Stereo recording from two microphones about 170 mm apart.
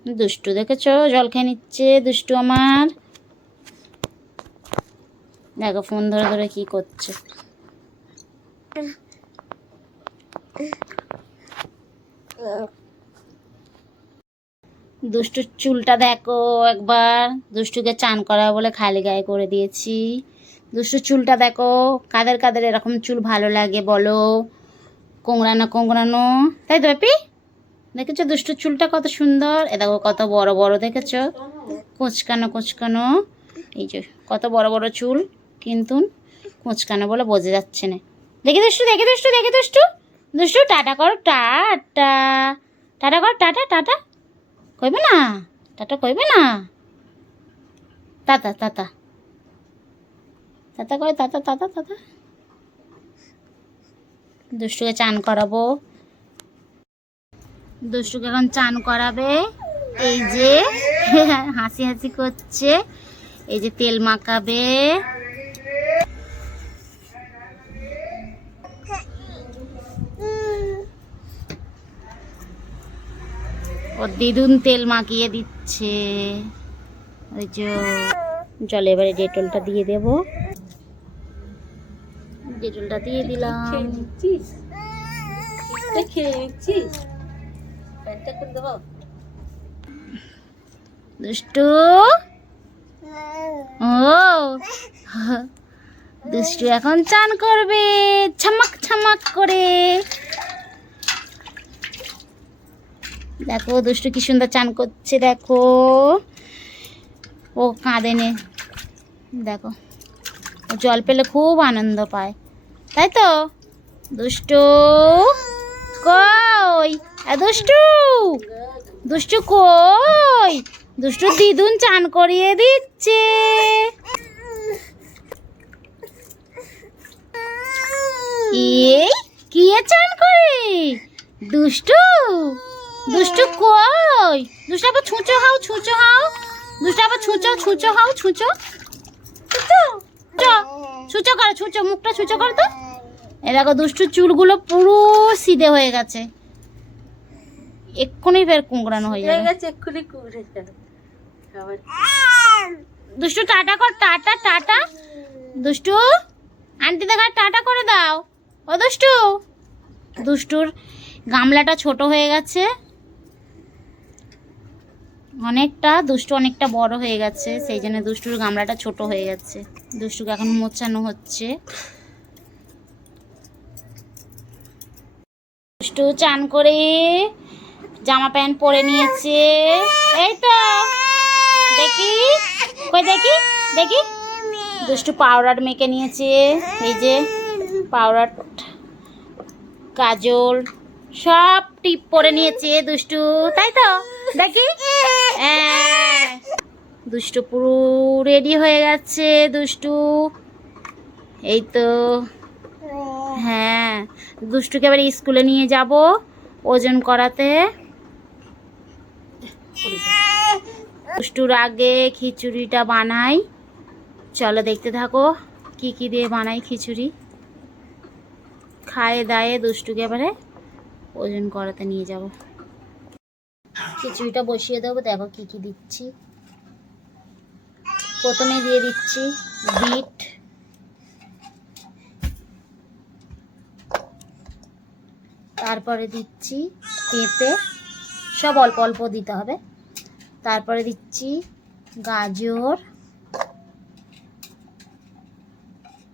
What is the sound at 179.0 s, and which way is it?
Child singing, centre (ahead or behind).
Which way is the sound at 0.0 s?
Centre (ahead or behind).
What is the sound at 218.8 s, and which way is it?
Speech, 10° right (ahead or behind).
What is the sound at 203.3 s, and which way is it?
Speech, 10° right (ahead or behind).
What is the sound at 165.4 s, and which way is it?
Speech, 5° left (ahead or behind).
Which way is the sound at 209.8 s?
5° right (ahead or behind).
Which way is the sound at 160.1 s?
Centre (ahead or behind).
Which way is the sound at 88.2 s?
40° left (ahead or behind).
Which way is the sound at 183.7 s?
Centre (ahead or behind).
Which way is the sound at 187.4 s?
5° right (ahead or behind).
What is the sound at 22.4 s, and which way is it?
Speech, 10° left (ahead or behind).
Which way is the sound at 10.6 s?
10° right (ahead or behind).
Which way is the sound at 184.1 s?
10° right (ahead or behind).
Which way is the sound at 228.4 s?
10° left (ahead or behind).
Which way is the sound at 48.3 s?
5° left (ahead or behind).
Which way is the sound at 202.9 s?
5° right (ahead or behind).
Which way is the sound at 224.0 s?
15° left (ahead or behind).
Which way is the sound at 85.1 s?
55° left (ahead or behind).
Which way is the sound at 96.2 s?
5° left (ahead or behind).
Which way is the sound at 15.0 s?
10° left (ahead or behind).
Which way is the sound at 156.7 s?
Centre (ahead or behind).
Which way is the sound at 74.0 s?
10° left (ahead or behind).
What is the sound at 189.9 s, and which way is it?
A woman's voice, centre (ahead or behind).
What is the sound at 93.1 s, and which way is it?
Babbling, 5° left (ahead or behind).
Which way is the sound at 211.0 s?
10° right (ahead or behind).